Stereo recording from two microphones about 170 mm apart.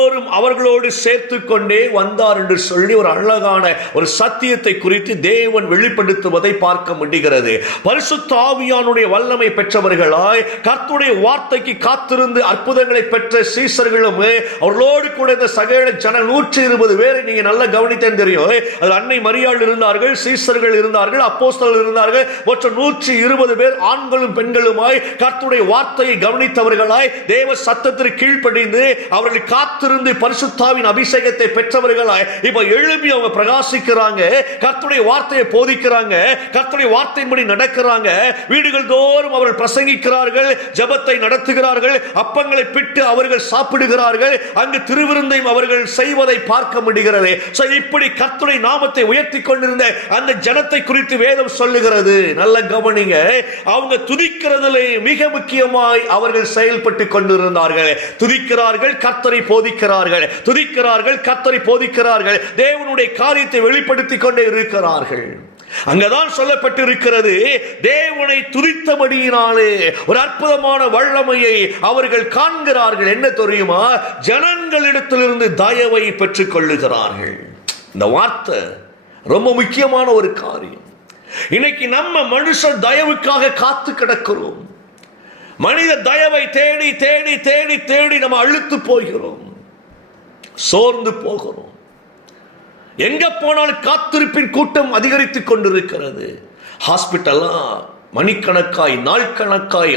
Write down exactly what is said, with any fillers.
அவர்களோடு சேர்த்து கொண்டே வந்தார் என்று சொல்லி ஒரு அழகான ஒரு சத்தியத்தை குறித்து தேவன் வெளிப்படுத்துவதை பார்க்க முடிகிறது. பரிசுத்த ஆவியானுடைய வல்லமை பெற்றவர்களாய் கர்த்தருடைய வார்த்தைக்கு காத்திருந்து அற்புதங்களை பெற்ற சீசர்களும் அவர்களோடு கூட இந்த சகல ஜன நூற்றி இருபது பேரை நீங்க நல்லா கவனித்தேன் தெரியும். அது அன்னை மரியாள் இருந்தார்கள், சீசர்கள் இருந்தார்கள், அப்போஸ்தலர்கள் இருந்தார்கள். மற்ற நூற்றி இருபது பேர் ஆண்களும் பெண்களுமாய் கர்த்தருடைய வார்த்தையை கவனித்தவர்களாய் தேவ சத்தத்திற்கு கீழ்ப்படிந்து அவர்கள் காத்து பரிசுத்தாவின் அபிஷேகத்தை பெற்றவர்களாய் இப்ப எழுப்பி அவங்க பிரகாசிக்கிறாங்க, கர்த்தருடைய வார்த்தையை போதிக்கிறாங்க, கர்த்தருடைய வார்த்தையின்படி நடக்கிறாங்க. வீடுகள் தோறும் அவர்கள் பிரசங்கிக்கிறார்கள், ஜெபத்தை நடத்துகிறார்கள், அப்பங்களை பிட்டு அவர்கள் சாப்பிடுகிறார்கள், அங்கு திருவிருந்தையும் அவர்கள் செய்வதை பார்க்க முடிகிறது. இப்படி கர்த்தருடைய நாமத்தை உயர்த்தி கொண்டிருந்த அந்த ஜனத்தை குறித்து வேதம் சொல்லுகிறது. நல்ல கவனிங்க, அவங்க துதிக்கிறதிலே மிக முக்கியமாய் அவர்கள் செயல்பட்டு கொண்டிருந்தார்கள். துதிக்கிறார்கள், கர்த்தரை போதிக்கிறார்கள், துதிக்கிறார்கள், கர்த்தரை போதிக்கிறார்கள், தேவனுடைய காரியத்தை வெளிப்படுத்திக் கொண்டே இருக்கிறார்கள். அங்கதான் சொல்லப்பட்டு இருக்கிறது, தேவனை துதித்தபடியினாலே ஒரு அற்புதமான வல்லமையை அவர்கள் காண்கிறார்கள். என்ன தெரியுமா? ஜனங்களிடத்திலிருந்து தயவை பெற்றுக் கொள்ளுகிறார்கள். இந்த வார்த்தை ரொம்ப முக்கியமான ஒரு காரியம். இன்னைக்கு நம்ம மனுஷன் தயவுக்காக காத்து கிடக்கிறோம். மனித தயவை தேடி தேடி தேடி தேடி நம்ம அழுத்து போகிறோம், சோர்ந்து போகிறோம். எங்க போனாலும் காத்திருப்பின் கூட்டம் அதிகரித்துக் கொண்டிருக்கிறது. ஹாஸ்பிட்டலா மணிக்கணக்காய் நாள் கணக்காய்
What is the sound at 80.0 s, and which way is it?
A man's voice, 25° left (ahead or behind).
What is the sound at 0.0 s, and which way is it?
A man's voice, 40° left (ahead or behind).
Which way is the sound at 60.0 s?
30° left (ahead or behind).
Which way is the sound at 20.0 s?
30° left (ahead or behind).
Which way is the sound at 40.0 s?
30° left (ahead or behind).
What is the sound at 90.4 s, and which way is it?
A man's voice, 35° left (ahead or behind).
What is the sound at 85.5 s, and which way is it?
A man's voice, 40° left (ahead or behind).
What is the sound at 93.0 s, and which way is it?
A man's voice, 35° left (ahead or behind).